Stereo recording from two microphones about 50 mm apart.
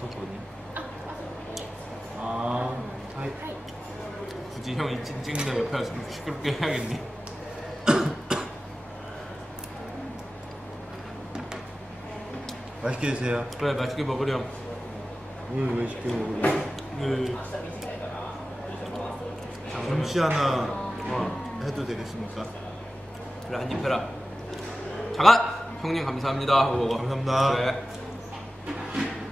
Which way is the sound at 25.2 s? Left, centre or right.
Centre.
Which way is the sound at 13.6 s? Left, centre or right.
Centre.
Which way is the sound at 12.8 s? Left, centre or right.
Centre.